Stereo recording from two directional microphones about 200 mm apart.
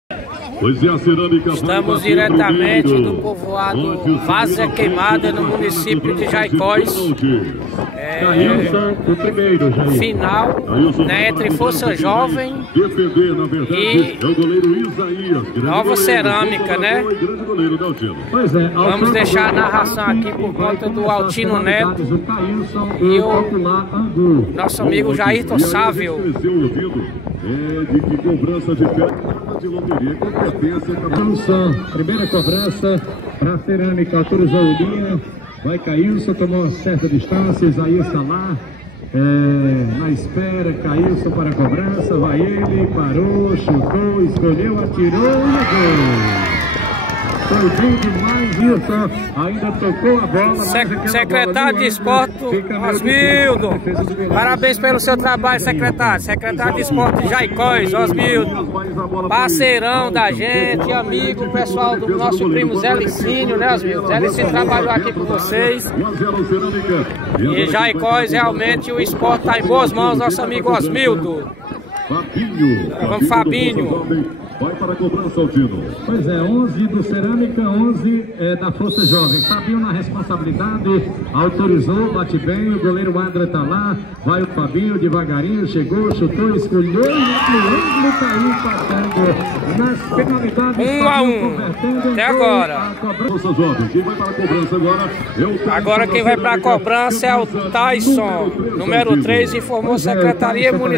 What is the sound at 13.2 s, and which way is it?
A man's voice, 30° left (ahead or behind).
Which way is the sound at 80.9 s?
30° left (ahead or behind).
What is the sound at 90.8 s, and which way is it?
A man's voice, centre (ahead or behind).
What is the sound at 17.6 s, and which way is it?
A man's voice, 30° left (ahead or behind).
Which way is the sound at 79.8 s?
25° left (ahead or behind).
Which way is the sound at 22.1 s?
30° left (ahead or behind).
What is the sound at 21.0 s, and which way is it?
Speech, centre (ahead or behind).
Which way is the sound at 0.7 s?
30° left (ahead or behind).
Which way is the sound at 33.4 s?
45° left (ahead or behind).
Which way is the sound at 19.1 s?
Centre (ahead or behind).